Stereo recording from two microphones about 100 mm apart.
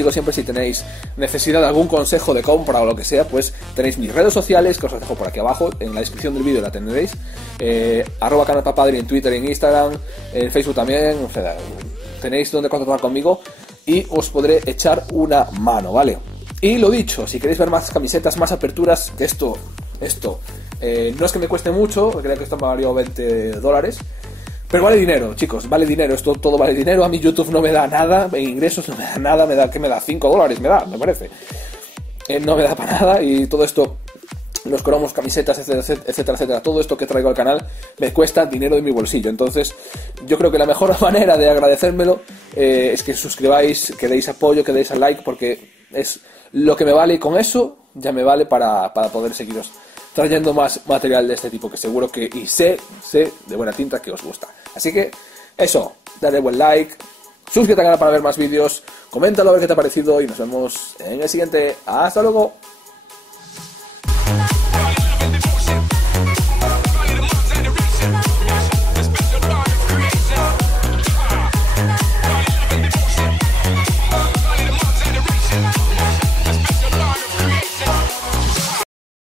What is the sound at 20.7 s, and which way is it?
Speech, 40° left (ahead or behind).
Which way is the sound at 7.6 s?
20° left (ahead or behind).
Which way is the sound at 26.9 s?
15° left (ahead or behind).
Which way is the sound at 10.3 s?
15° left (ahead or behind).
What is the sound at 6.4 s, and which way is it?
Speech, 5° left (ahead or behind).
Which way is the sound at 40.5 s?
20° left (ahead or behind).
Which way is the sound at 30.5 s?
10° left (ahead or behind).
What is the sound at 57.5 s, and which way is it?
A man's voice, 15° left (ahead or behind).